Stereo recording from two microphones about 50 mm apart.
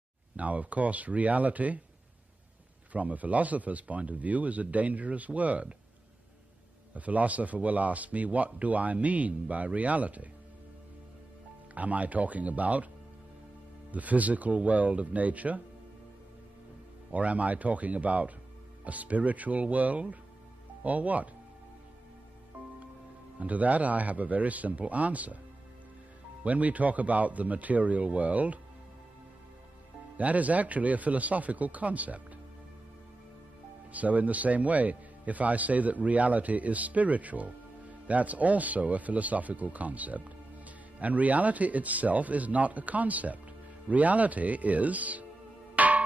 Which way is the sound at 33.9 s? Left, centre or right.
Right.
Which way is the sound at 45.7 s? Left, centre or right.
Right.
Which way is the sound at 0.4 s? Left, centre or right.
Right.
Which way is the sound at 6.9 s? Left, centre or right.
Right.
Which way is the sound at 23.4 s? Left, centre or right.
Right.